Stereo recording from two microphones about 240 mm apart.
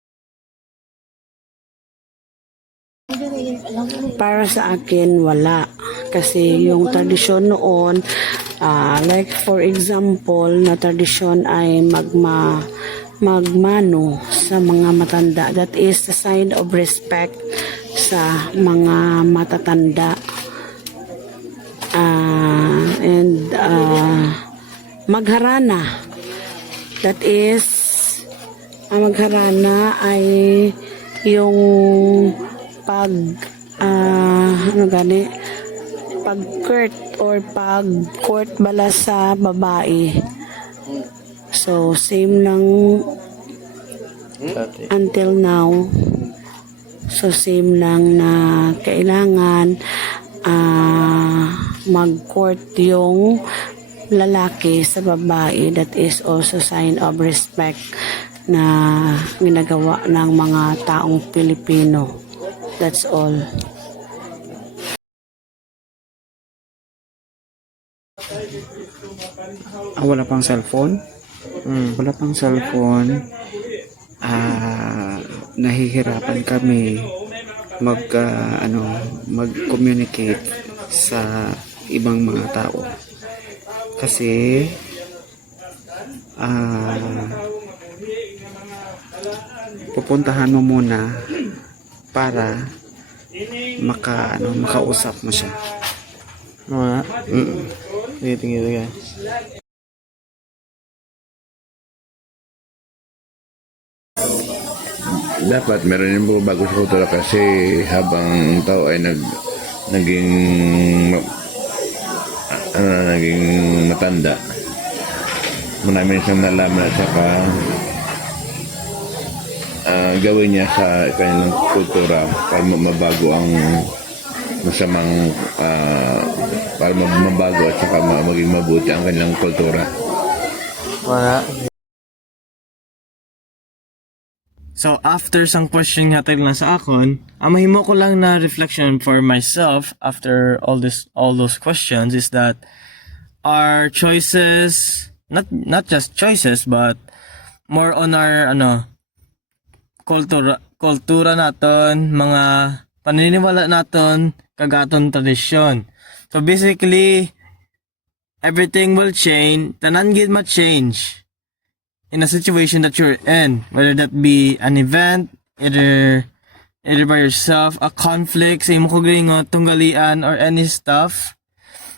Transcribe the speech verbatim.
Para sa akin, wala. Kasi yung tradisyon noon, uh, like for example, na tradisyon ay magma, magmano sa mga matanda. That is a sign of respect sa mga matatanda. Uh, and uh, magharana. That is, uh, magharana ay yung pag uh, ano gani pag court or pag court bala sa babae. So same lang until now. So same lang na kailangan uh, mag-court yung lalaki sa babae. That is also sign of respect na ginagawa ng mga taong Pilipino. That's all. Ah, wala pang cellphone? Mm, wala pang cellphone. Ah, nahihirapan kami mag uh, ano, mag-communicate sa ibang mga tao. Kasi ah pupuntahan mo muna para maka ano makausap mo siya. Mga mm. Dito dito guys. Dapat meron yung mga bago sa kultura kasi habang tao ay nag naging ano, naging matanda. Marami siyang nalaman at saka Uh, gawin niya sa kanilang kultura para mabago ang masamang uh, para mabago at saka maging mabuti ang kanilang kultura. Wala. So after sang question nga tayo lang sa akon, ang mahimo ko lang na reflection for myself after all this all those questions is that our choices, not not just choices but more on our ano kultura kultura naton, mga paniniwala naton, kagaton tradisyon. So basically everything will change, tanan gid ma-change in a situation that you're in, whether that be an event, either either by yourself, a conflict sa imong kagalingon, tunggalian or any stuff.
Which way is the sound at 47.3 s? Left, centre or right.
Right.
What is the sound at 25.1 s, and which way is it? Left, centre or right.
Speech, right.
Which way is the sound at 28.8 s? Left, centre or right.
Right.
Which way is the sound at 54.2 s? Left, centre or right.
Right.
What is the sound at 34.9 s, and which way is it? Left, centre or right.
Speech, right.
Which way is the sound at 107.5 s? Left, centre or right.
Right.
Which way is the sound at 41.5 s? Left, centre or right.
Right.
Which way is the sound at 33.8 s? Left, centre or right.
Right.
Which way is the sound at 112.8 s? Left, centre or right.
Right.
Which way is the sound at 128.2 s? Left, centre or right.
Right.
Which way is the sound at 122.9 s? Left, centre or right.
Right.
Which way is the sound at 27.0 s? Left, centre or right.
Right.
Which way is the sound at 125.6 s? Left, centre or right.
Right.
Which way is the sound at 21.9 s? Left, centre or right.
Right.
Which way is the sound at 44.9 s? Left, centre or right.
Right.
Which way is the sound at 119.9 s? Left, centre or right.
Right.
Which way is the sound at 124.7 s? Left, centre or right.
Right.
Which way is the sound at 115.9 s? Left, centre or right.
Right.